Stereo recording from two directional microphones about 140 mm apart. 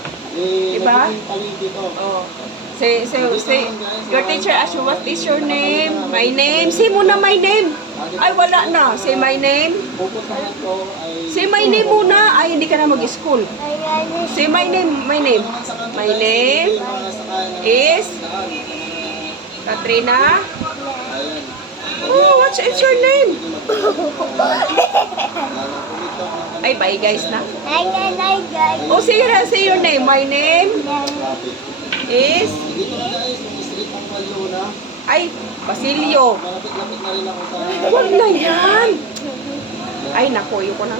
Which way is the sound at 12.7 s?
80° right.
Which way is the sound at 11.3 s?
70° right (ahead or behind).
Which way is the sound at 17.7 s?
75° right (ahead or behind).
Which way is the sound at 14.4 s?
70° right (ahead or behind).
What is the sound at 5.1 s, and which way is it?
A woman's voice, 60° right (ahead or behind).